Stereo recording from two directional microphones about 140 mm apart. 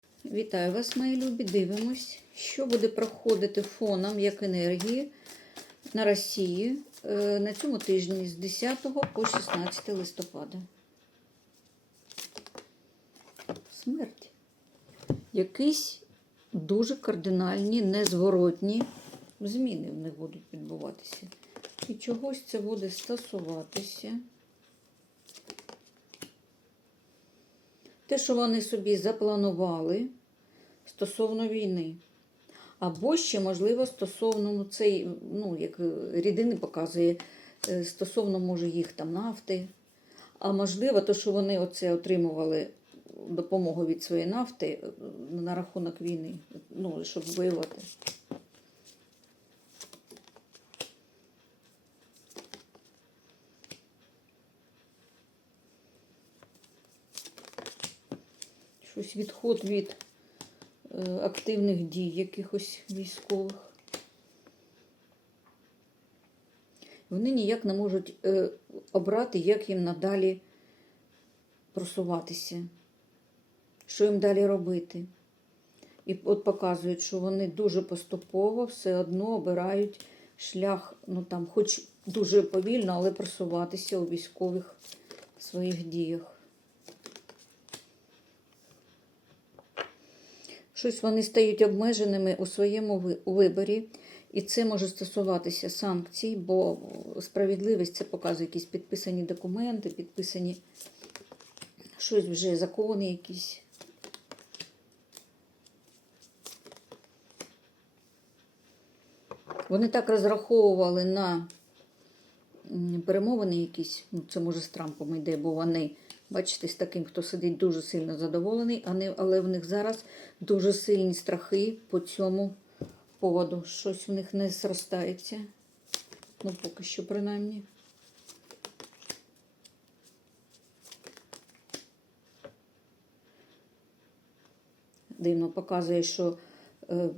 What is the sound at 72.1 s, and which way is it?
Speech, 20° right (ahead or behind).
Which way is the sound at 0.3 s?
25° right (ahead or behind).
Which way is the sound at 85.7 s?
15° right (ahead or behind).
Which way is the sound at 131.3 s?
10° left (ahead or behind).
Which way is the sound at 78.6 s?
15° right (ahead or behind).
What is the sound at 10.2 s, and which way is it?
Speech, 30° left (ahead or behind).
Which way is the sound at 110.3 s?
30° left (ahead or behind).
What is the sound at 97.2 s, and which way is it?
Speech, 20° right (ahead or behind).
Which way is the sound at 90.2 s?
35° left (ahead or behind).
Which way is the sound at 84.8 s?
5° right (ahead or behind).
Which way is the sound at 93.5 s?
30° left (ahead or behind).